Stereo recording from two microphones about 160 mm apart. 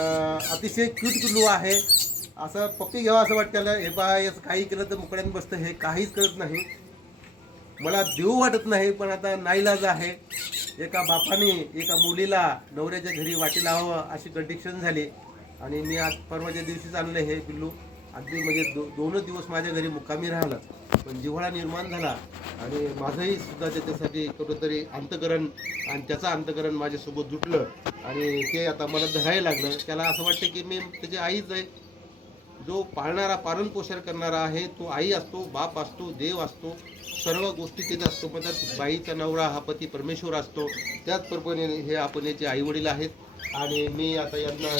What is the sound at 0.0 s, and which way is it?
Speech, 10° right (ahead or behind).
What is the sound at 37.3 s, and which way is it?
Speech, 5° left (ahead or behind).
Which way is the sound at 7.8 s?
10° right (ahead or behind).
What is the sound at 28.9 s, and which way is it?
Speech, 10° right (ahead or behind).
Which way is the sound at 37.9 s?
10° right (ahead or behind).